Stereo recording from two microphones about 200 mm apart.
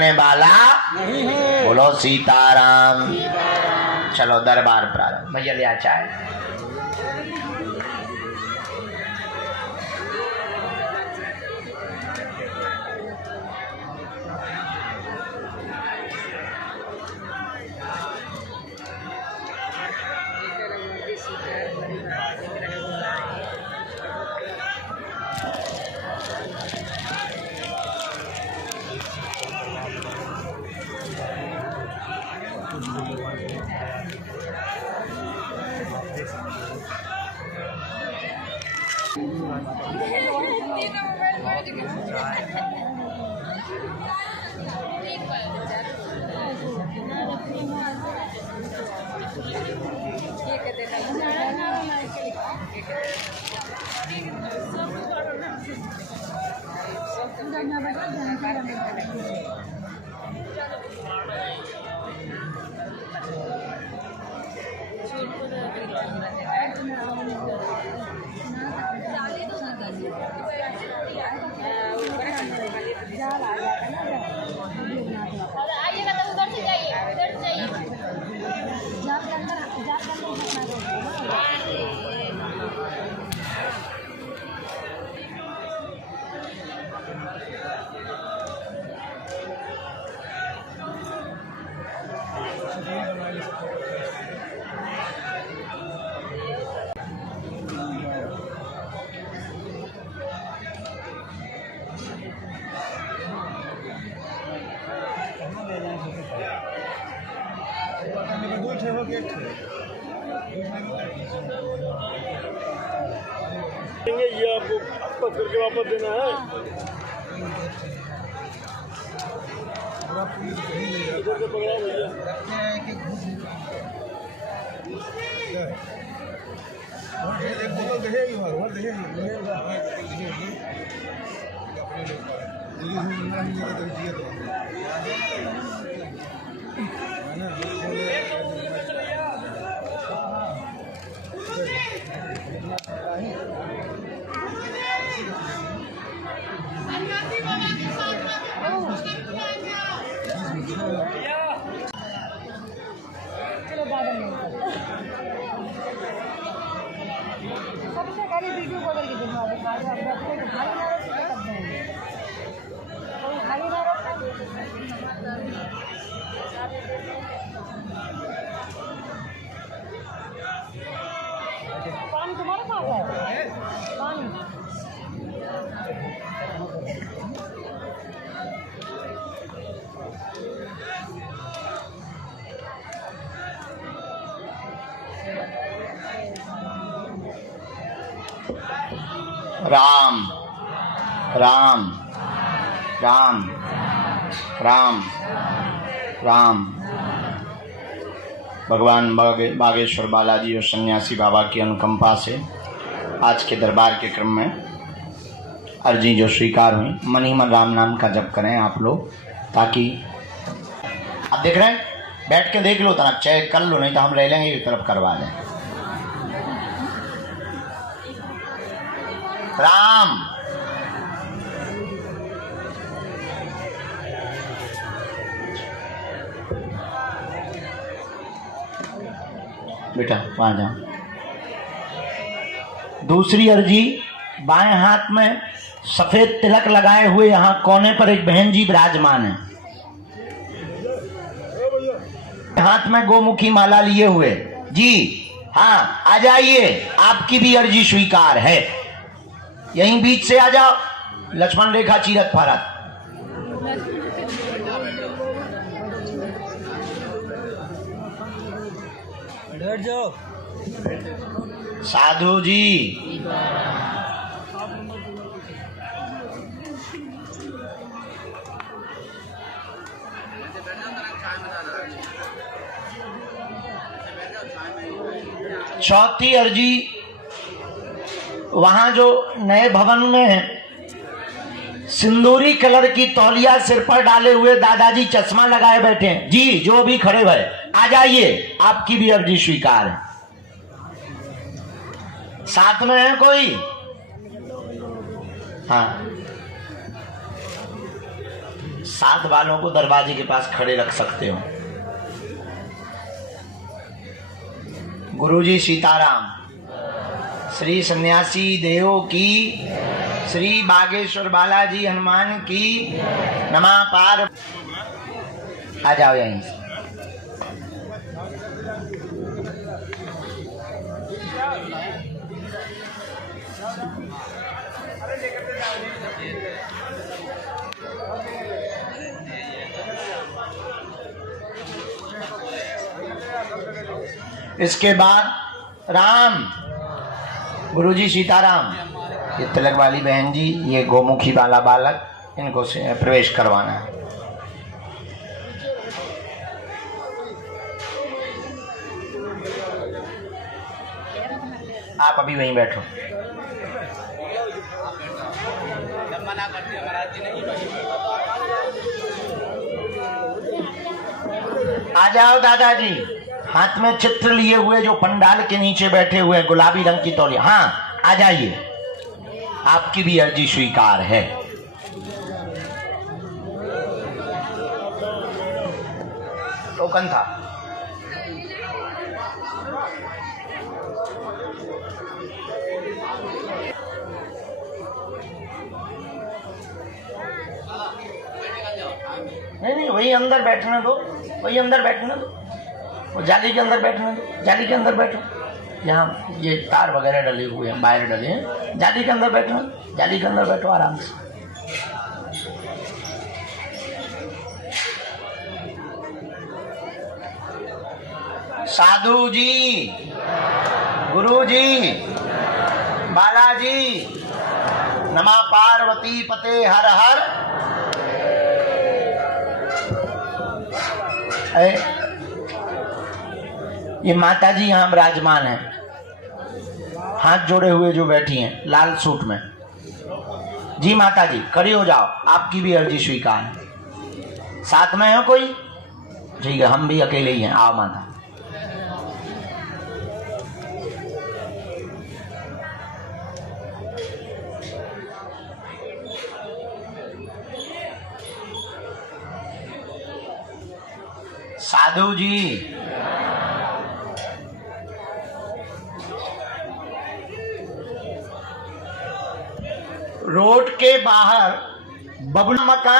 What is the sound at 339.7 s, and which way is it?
Speech, 50° right (ahead or behind).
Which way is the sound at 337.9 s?
55° right (ahead or behind).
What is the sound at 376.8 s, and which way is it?
Music, 40° right (ahead or behind).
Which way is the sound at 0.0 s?
50° right (ahead or behind).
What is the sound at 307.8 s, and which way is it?
Speech, 40° right (ahead or behind).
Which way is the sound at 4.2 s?
50° right (ahead or behind).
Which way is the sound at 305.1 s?
50° right (ahead or behind).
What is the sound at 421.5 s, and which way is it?
Speech, 50° right (ahead or behind).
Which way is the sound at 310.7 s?
40° right (ahead or behind).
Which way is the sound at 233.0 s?
45° right (ahead or behind).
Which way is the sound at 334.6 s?
55° right (ahead or behind).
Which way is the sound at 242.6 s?
50° right (ahead or behind).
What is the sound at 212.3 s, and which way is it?
Speech, 45° right (ahead or behind).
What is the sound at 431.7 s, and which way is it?
Speech, 50° right (ahead or behind).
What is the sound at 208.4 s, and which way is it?
Speech, 45° right (ahead or behind).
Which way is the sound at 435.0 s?
55° right (ahead or behind).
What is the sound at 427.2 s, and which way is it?
Speech, 45° right (ahead or behind).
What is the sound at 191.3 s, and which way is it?
Speech, 40° right (ahead or behind).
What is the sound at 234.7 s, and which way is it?
A man's voice, 55° right (ahead or behind).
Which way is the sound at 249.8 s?
50° right (ahead or behind).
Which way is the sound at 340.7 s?
40° right (ahead or behind).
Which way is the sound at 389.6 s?
50° right (ahead or behind).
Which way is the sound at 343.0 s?
50° right (ahead or behind).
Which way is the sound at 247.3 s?
50° right (ahead or behind).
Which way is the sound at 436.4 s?
55° right (ahead or behind).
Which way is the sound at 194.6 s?
40° right (ahead or behind).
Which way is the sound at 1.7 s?
50° right (ahead or behind).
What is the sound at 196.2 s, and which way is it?
Speech, 40° right (ahead or behind).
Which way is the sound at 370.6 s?
45° right (ahead or behind).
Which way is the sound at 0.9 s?
30° right (ahead or behind).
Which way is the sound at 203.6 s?
45° right (ahead or behind).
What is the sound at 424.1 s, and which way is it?
Speech, 50° right (ahead or behind).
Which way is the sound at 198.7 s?
40° right (ahead or behind).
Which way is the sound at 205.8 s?
40° right (ahead or behind).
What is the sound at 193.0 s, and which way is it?
Speech, 40° right (ahead or behind).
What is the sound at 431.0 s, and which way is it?
A man's voice, 35° right (ahead or behind).